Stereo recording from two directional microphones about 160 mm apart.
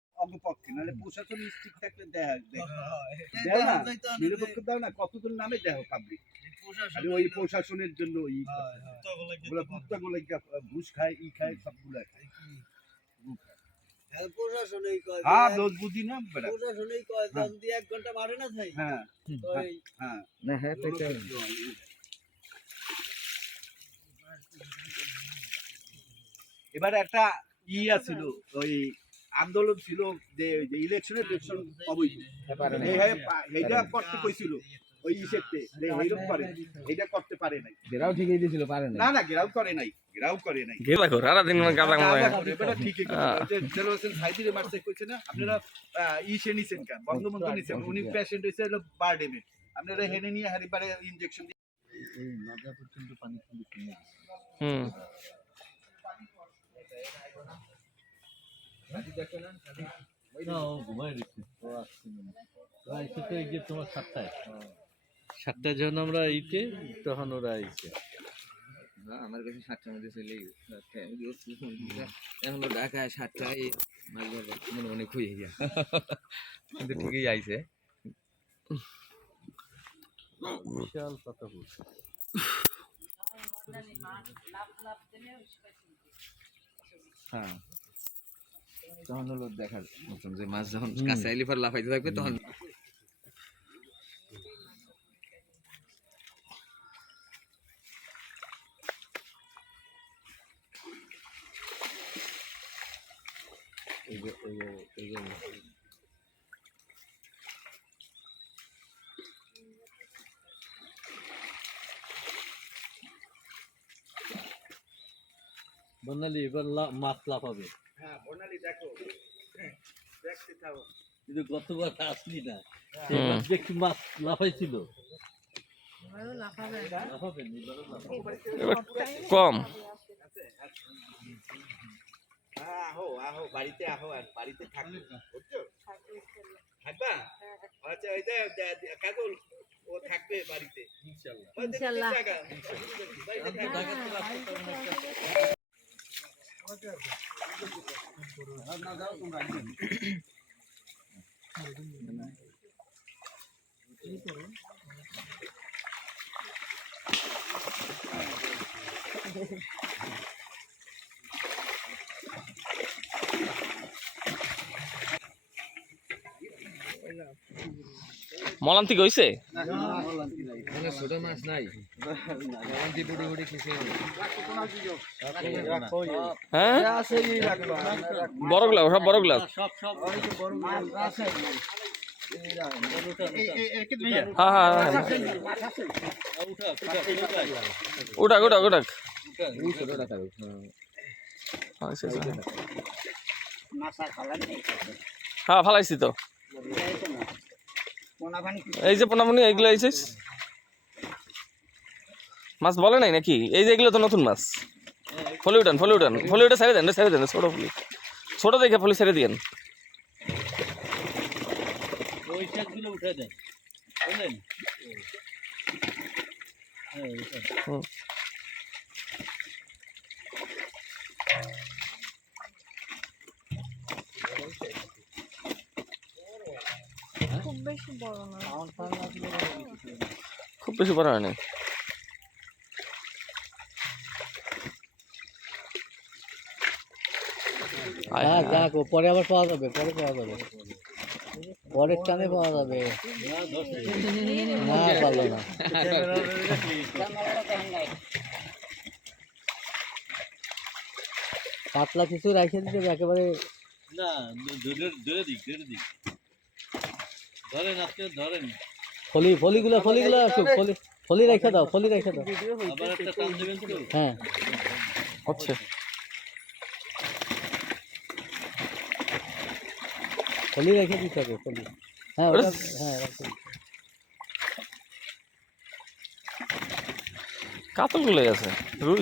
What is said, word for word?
অঙ্গপক্ষে, নাহলে প্রশাসন স্ট্রিক্ট থাকলে দেয় দেয় না, নিরপেক্ষ দাও না, কতজন নামে দেয় পাবলিক ওই প্রশাসনের জন্য ঘুষ খায়, ই খায়, সবগুলো খায়। প্রশাসনেই কয় হ্যাঁ দোষ বুঝি না, প্রশাসনেই কয় যদি এক ঘন্টা মারে না থাই হ্যাঁ হ্যাঁ না হ্যাঁ এবার একটা ইয়া ছিল, ওই আন্দোলন ছিল যে ইলেকশনের ইলেকশন অবৈধ, এইটা করতে কইছিল ওই ইসেতে যে এইরকম করে, এইটা করতে পারে নাই, ঘেরাও ঠিকই দিয়েছিল, পারে না, না না ঘেরাও করে নাই, ঘেরাও করে নাই, ঘেরা করে সারা দিন গালা গালা এটা ঠিকই যে জেলা হোসেন সাইদিরে মারতে কইছে না, আপনারা ইসে নিছেন কেন, বঙ্গবন্ধু নিছেন, উনি পেশেন্ট হইছে হলো বারডেমে, আপনারা হেনে নিয়ে হারিবারে ইনজেকশন দিয়ে এই নগা পর্যন্ত পানি খুলে নিয়ে হুম সাদি দেখো না, সাদি ওই না ও ঘুমায় দিচ্ছে, ও আসছে না ভাই, সেটা এই যে তোমার সাতটায় সাতটায় যখন আমরা ইতে তখন ওরা আইছে না, আমার কাছে সাতটার মধ্যে চলে এখন ঢাকায় সাতটায় মনে মনে খুঁয়ে গিয়া, কিন্তু ঠিকই আইছে। বিশাল কথা বলছে হ্যাঁ, তখন হলো দেখার মতন যে মাছ যখন কাছে আইলে পর লাফাইতে থাকবে তখন বর্ণালী এবার মাছ লাফাবে। হ্যাঁ বর্ণালী দেখো দেখতে থাও, কিন্তু গতবার আসলি না, সেবার দেখি মাছ লাফাইছিল, কম আহো আহো বাড়িতে আহো, আর বাড়িতে থাকবে বুঝছো, থাকবা আচ্ছা, এই যে কাজল ও থাকবে বাড়িতে ইনশাআল্লাহ ইনশাআল্লাহ বাড়িতে থাকবে। না দাও তোমরা এই করো মলান্তি কইছে না, মলান্তি নাই, মানে ছোট মাছ নাই, মলান্তি বড় বড় কিছু হ্যাঁ আছে, এই রাখবা বড় গ্লাস, সব বড় গ্লাস, সব সব ওই যে বড় মাছ আছে, এই রাখ বড়টা একে দুইয়া হ্যাঁ হ্যাঁ মাছ আছে, উঠা উঠা উঠা উঠা উঠা এই ছোটটা খাও হ্যাঁ আচ্ছা মাছ খালা নেই, হ্যাঁ ফালাইছি তো, এই যে পোনামনি এইগুলো আইছিস মাছ বলে নাই নাকি, এই যে এগুলো তো নতুন মাছ, ফলে উঠান ফলে উঠান ফলে উঠে ছেড়ে দেন ছেড়ে দেন, ছোট ফলি ছোট দেখে ফলি ছেড়ে দিয়েন, ওই শাকগুলো উঠে দেন বুঝলেন, হুম খুব বেশি বড় না, খুব বেশি বড় হয় না, দেখো পরে আবার পাওয়া যাবে, পরে পাওয়া যাবে, পরের টানে পাওয়া যাবে, না ভালো না পাতলা কিছু রাখে দিতে একেবারে না, ধরে দিক ধরে দিক ধরেন আপনি ধরেন, ফলি ফলিগুলো ফলিগুলো আসুক, ফলি ফলি রেখে দাও, ফলি রেখে দাও, আবার একটা টান দিবেন তো হ্যাঁ হচ্ছে, ফলি রেখে দিতে হবে, ফলি হ্যাঁ হ্যাঁ কাতল গুলো আছে।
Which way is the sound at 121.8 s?
15° left (ahead or behind).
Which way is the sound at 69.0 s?
90° right.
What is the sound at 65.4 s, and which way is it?
Speech, 80° right.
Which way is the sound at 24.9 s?
10° right (ahead or behind).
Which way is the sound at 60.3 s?
10° right (ahead or behind).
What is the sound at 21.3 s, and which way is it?
Speech, 35° right (ahead or behind).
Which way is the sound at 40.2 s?
10° right (ahead or behind).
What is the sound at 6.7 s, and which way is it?
Speech, 30° right (ahead or behind).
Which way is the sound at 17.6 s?
45° right (ahead or behind).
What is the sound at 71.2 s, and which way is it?
Speech, 40° right (ahead or behind).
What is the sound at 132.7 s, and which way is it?
A man's voice, 45° right (ahead or behind).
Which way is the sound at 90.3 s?
90° right.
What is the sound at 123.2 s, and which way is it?
Speech, 5° right (ahead or behind).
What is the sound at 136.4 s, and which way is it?
A man's voice, 50° right (ahead or behind).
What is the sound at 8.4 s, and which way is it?
Speech, 40° right (ahead or behind).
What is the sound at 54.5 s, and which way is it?
A man's voice, centre (ahead or behind).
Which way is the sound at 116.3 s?
40° left (ahead or behind).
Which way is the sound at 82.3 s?
5° left (ahead or behind).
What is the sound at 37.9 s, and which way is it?
Speech, 5° left (ahead or behind).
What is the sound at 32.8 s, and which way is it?
A man's voice, 20° left (ahead or behind).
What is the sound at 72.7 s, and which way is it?
Speech, 65° right (ahead or behind).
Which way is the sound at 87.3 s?
55° right (ahead or behind).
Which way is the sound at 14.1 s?
45° right (ahead or behind).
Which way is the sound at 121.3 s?
40° left (ahead or behind).